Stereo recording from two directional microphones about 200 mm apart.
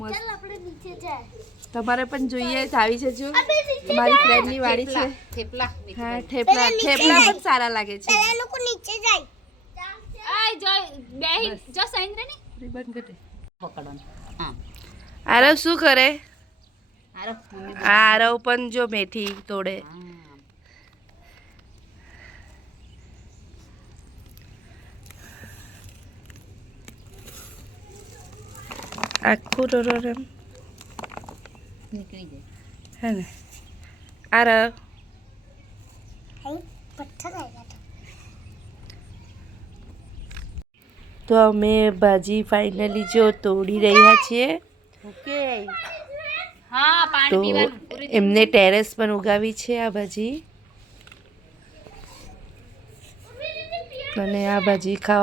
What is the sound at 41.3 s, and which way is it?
Speech, 10° right (ahead or behind).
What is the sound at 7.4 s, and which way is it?
A woman's voice, centre (ahead or behind).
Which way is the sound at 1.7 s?
Centre (ahead or behind).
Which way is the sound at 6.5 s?
35° left (ahead or behind).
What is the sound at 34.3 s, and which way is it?
Speech, 5° left (ahead or behind).